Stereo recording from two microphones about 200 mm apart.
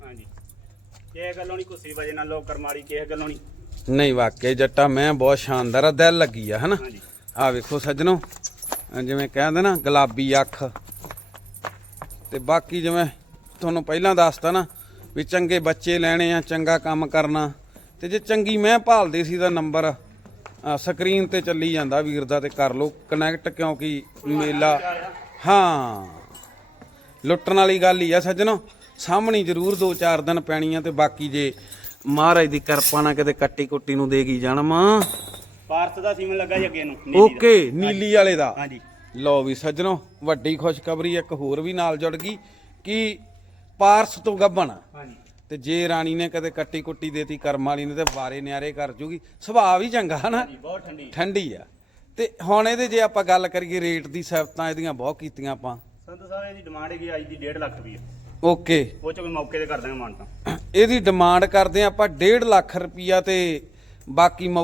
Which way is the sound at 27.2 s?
Centre (ahead or behind).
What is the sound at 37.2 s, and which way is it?
A man's voice, 10° right (ahead or behind).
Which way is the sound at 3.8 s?
Centre (ahead or behind).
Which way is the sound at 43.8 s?
5° right (ahead or behind).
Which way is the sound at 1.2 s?
5° right (ahead or behind).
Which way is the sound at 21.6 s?
5° left (ahead or behind).